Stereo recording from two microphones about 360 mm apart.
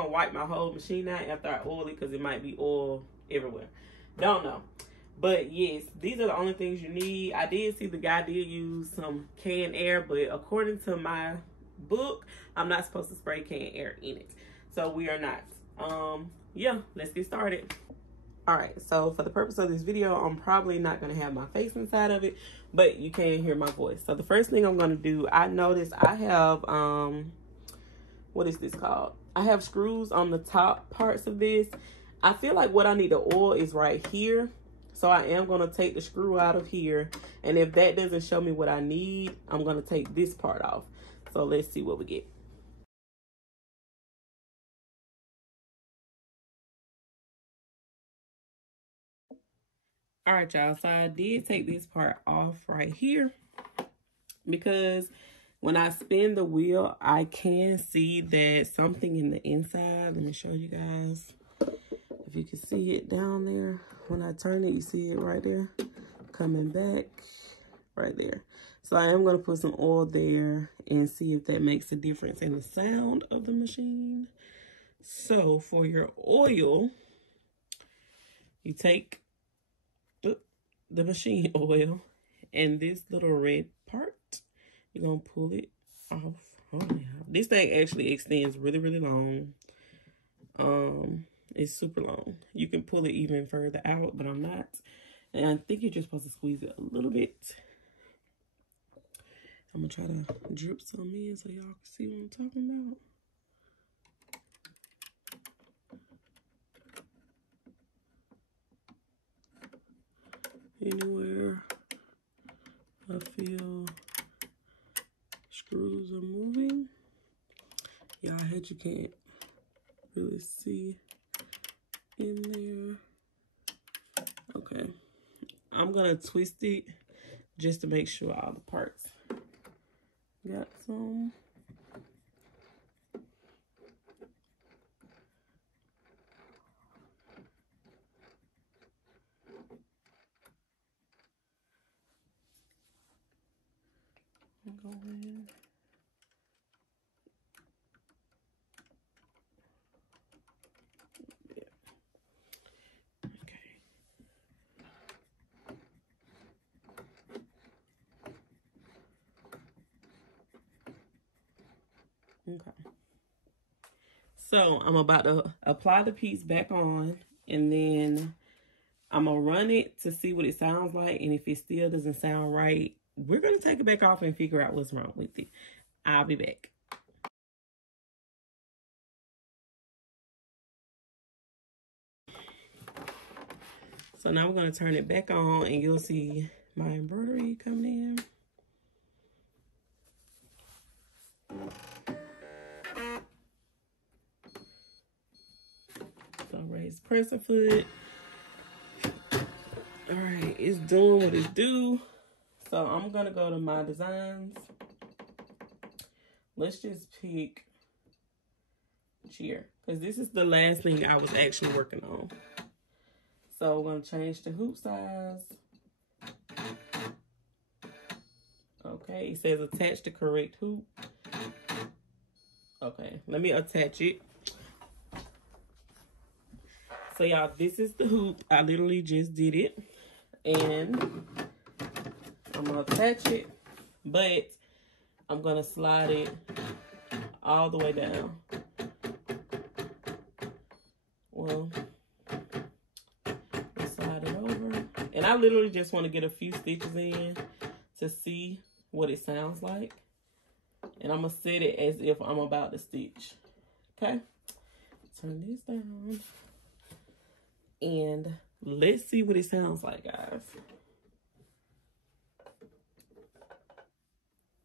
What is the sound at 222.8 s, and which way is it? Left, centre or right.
Speech, centre.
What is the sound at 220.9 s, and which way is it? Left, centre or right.
Cash register, centre.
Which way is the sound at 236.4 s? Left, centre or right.
Centre.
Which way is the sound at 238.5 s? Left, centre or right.
Centre.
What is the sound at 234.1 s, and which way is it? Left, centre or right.
Speech, centre.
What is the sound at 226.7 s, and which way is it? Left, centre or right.
Speech, centre.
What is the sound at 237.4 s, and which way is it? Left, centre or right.
Speech, centre.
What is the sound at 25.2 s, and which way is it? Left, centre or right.
Speech, centre.